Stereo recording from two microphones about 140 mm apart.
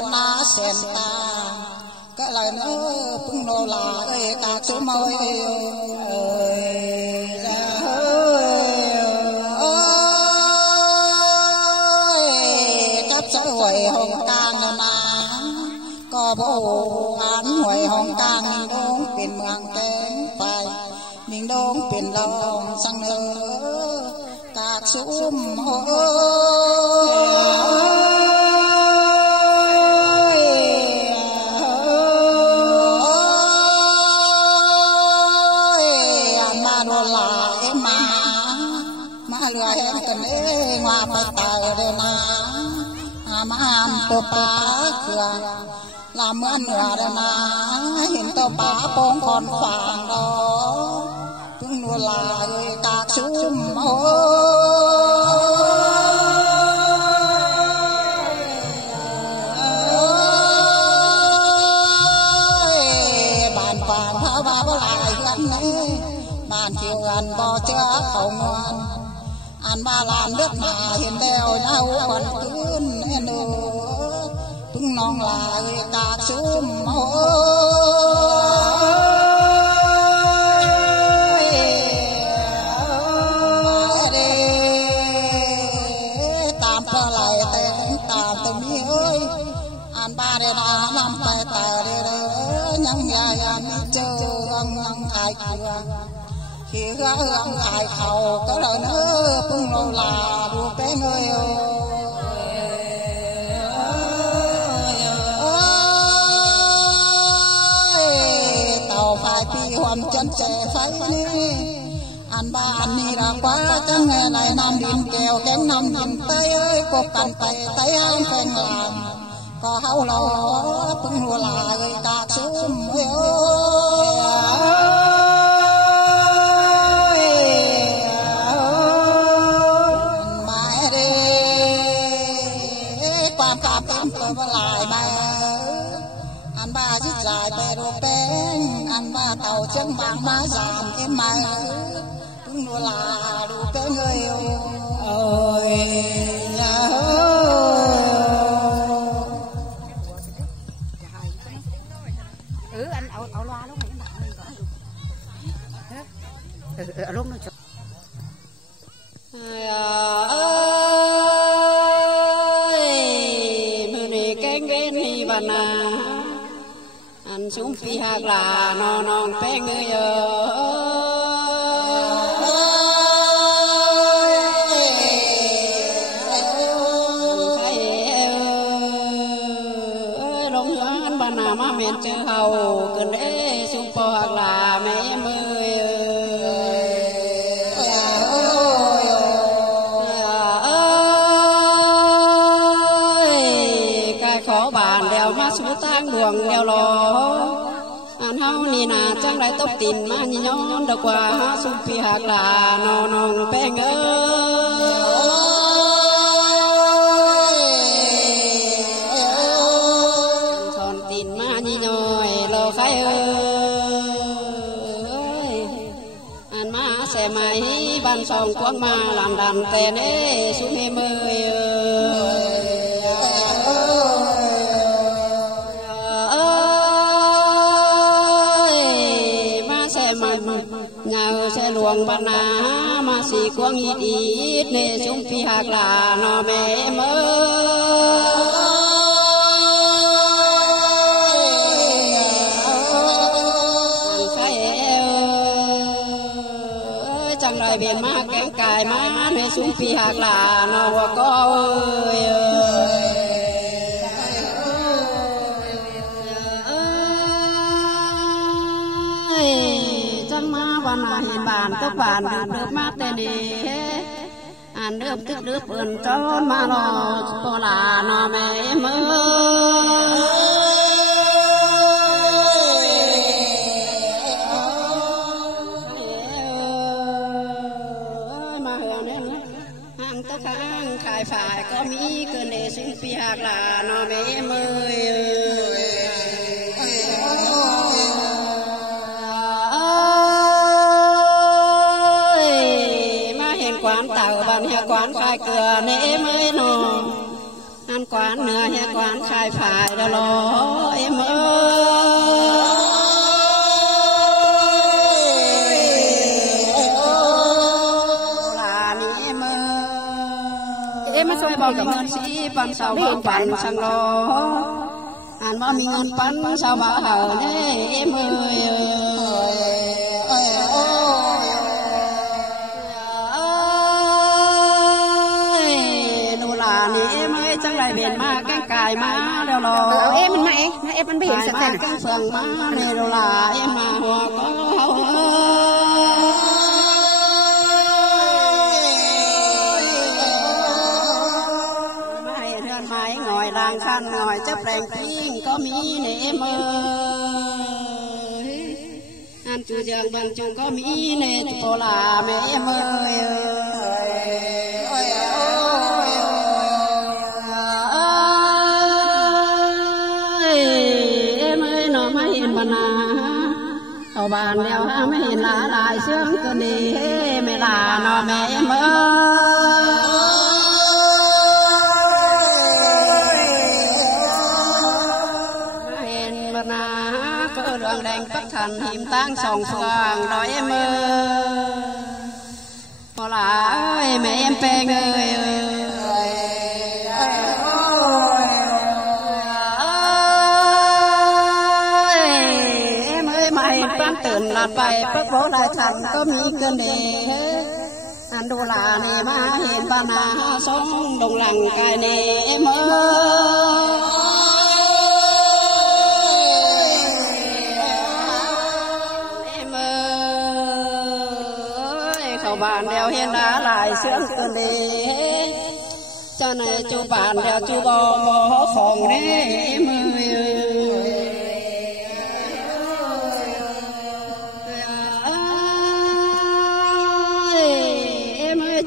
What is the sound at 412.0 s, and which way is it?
Speech, 10° right (ahead or behind).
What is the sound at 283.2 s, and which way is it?
Speech, 65° left (ahead or behind).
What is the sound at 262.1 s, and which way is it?
Music, 15° left (ahead or behind).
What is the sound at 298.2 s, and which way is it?
Music, 55° left (ahead or behind).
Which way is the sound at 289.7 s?
30° left (ahead or behind).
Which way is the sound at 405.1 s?
40° left (ahead or behind).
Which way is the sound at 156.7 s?
Centre (ahead or behind).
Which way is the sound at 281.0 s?
60° left (ahead or behind).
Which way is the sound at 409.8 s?
Centre (ahead or behind).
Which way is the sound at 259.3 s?
40° left (ahead or behind).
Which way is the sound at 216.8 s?
35° left (ahead or behind).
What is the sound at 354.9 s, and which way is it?
Music, 5° left (ahead or behind).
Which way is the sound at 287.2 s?
65° left (ahead or behind).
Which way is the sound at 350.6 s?
50° left (ahead or behind).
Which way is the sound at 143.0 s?
35° left (ahead or behind).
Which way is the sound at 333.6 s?
35° left (ahead or behind).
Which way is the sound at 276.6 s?
35° right (ahead or behind).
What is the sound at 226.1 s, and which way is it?
Mantra, 35° left (ahead or behind).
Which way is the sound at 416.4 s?
30° left (ahead or behind).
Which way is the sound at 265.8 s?
15° right (ahead or behind).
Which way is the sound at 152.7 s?
Centre (ahead or behind).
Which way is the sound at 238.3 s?
35° left (ahead or behind).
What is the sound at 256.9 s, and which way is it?
Music, 90° left.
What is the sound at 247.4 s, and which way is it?
Speech, 35° left (ahead or behind).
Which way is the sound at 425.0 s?
85° left.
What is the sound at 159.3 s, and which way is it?
Mantra, 35° left (ahead or behind).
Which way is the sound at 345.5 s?
30° left (ahead or behind).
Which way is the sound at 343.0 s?
15° left (ahead or behind).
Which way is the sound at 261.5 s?
15° left (ahead or behind).